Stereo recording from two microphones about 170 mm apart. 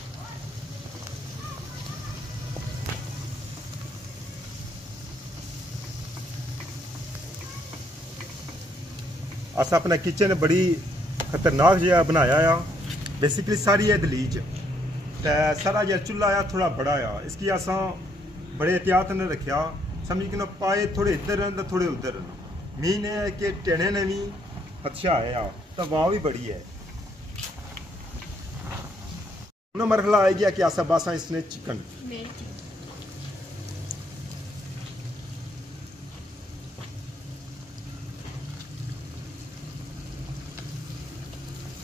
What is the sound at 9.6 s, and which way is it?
Speech, 20° right (ahead or behind).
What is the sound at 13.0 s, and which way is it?
Speech, 25° right (ahead or behind).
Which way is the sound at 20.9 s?
20° right (ahead or behind).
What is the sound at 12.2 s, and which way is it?
A man's voice, 10° right (ahead or behind).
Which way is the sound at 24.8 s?
35° right (ahead or behind).